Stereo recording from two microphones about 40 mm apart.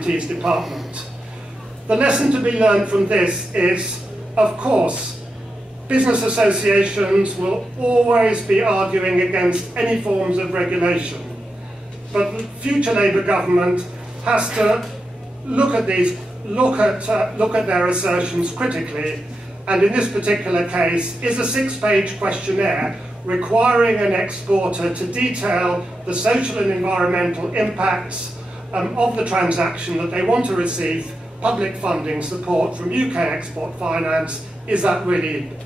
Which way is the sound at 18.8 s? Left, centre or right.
Centre.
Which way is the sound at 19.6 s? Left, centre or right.
Right.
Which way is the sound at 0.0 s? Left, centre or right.
Right.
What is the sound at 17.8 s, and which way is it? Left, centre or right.
Speech, right.